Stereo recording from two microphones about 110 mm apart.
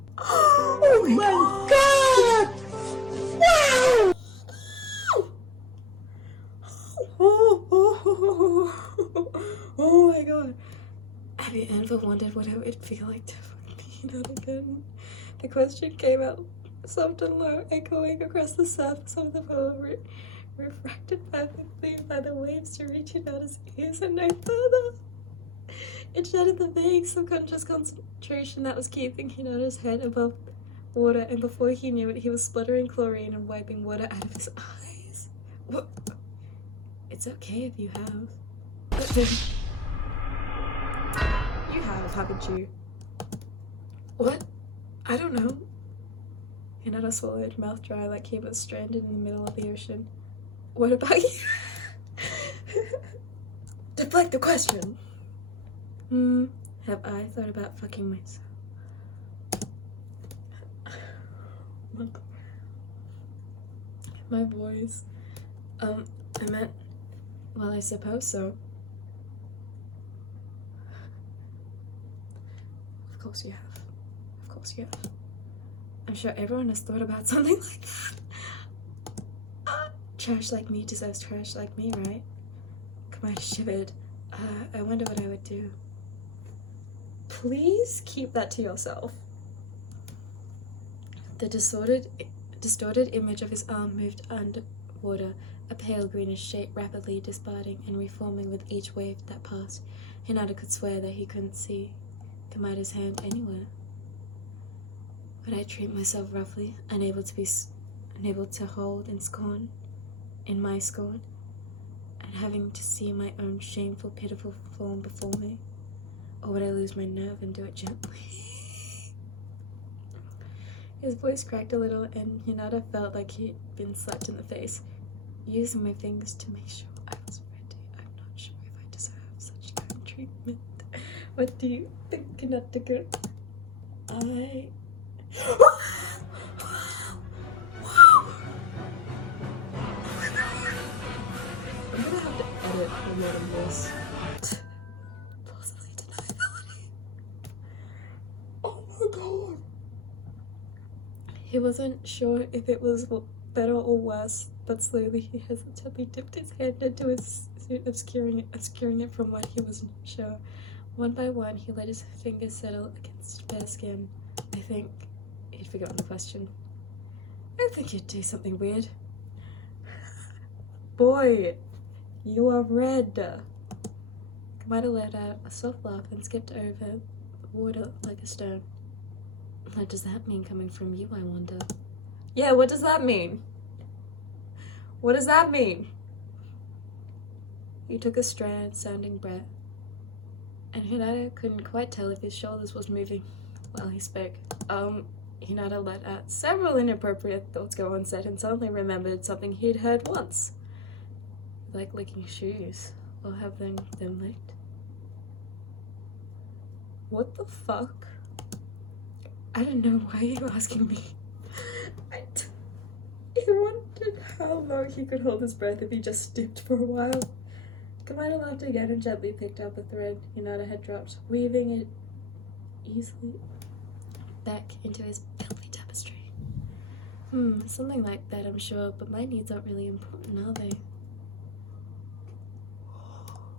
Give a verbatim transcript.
Oh my God! Wow! Oh, oh, oh, oh my God. Have you ever wondered what it would feel like to be that again? The question came out soft and low, echoing across the surface of the pool, re refracted perfectly by the waves to reach it out his ears and no further. It shattered the vague subconscious concentration that was keeping Hinata's head above water, and before he knew it, he was spluttering chlorine and wiping water out of his eyes. What? It's okay if you have. But then... You have, haven't you? What? I don't know. Hinata swallowed, mouth dry like he was stranded in the middle of the ocean. What about you? Deflect the question. Hmm, have I thought about fucking myself? My voice. Um, I meant, well, I suppose so. Of course you have. Of course you have. I'm sure everyone has thought about something like that. Uh, trash like me deserves trash like me, right? Kamada shivered. Uh, I wonder what I would do. Please keep that to yourself. The disordered, distorted image of his arm moved underwater, a pale greenish shape rapidly disparting and reforming with each wave that passed. Hinata could swear that he couldn't see Kamada's hand anywhere. Would I treat myself roughly, unable to be, unable to hold in scorn, in my scorn, and having to see my own shameful, pitiful form before me? Or would I lose my nerve and do it gently? His voice cracked a little, and Hinata felt like he'd been slapped in the face. Using my fingers to make sure I was ready. I'm not sure if I deserve such kind treatment. What do you think, Hinata? I... I'm gonna have to edit a lot of this. Possibly deniability. Oh my God. He wasn't sure if it was better or worse, but slowly he hesitantly dipped his hand into his suit, obscuring it, obscuring it from what he wasn't sure. One by one, he let his fingers settle against bare skin. I think he'd forgotten the question. I think you'd do something weird. Boy, you are red. Kamada let out a soft laugh and skipped over the water like a stone. What does that mean coming from you, I wonder? Yeah, what does that mean? What does that mean? He took a strange sounding breath, and Hinata couldn't quite tell if his shoulders was moving while he spoke. Um, Hinata let out several inappropriate thoughts go on set and suddenly remembered something he'd heard once. Like licking shoes, or having them licked. What the fuck? I don't know, why are you asking me? I t he wondered how long he could hold his breath if he just stooped for a while. Kamada laughed again and gently picked up a thread Hinata had dropped, weaving it easily back into his filthy tapestry. Hmm, something like that, I'm sure, but my needs aren't really important, are they?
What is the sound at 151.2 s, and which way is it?
A woman's voice, 60° left (ahead or behind).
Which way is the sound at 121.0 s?
70° left (ahead or behind).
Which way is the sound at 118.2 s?
60° left (ahead or behind).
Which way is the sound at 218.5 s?
45° left (ahead or behind).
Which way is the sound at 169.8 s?
35° left (ahead or behind).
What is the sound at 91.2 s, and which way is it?
A woman's voice, 55° left (ahead or behind).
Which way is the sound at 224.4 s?
55° left (ahead or behind).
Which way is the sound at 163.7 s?
65° left (ahead or behind).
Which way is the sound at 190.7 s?
55° left (ahead or behind).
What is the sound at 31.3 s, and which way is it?
Speech, 65° left (ahead or behind).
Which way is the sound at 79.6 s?
70° left (ahead or behind).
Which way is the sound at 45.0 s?
60° left (ahead or behind).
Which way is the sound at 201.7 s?
55° left (ahead or behind).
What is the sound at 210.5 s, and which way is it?
Speech, 65° left (ahead or behind).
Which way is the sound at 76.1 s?
60° left (ahead or behind).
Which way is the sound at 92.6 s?
75° left (ahead or behind).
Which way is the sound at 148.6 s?
30° left (ahead or behind).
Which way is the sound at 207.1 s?
60° left (ahead or behind).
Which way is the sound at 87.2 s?
70° left (ahead or behind).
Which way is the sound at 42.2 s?
45° left (ahead or behind).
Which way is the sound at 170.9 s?
45° left (ahead or behind).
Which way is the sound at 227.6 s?
65° left (ahead or behind).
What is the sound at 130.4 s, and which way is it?
Speech, 55° left (ahead or behind).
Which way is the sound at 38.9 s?
Centre (ahead or behind).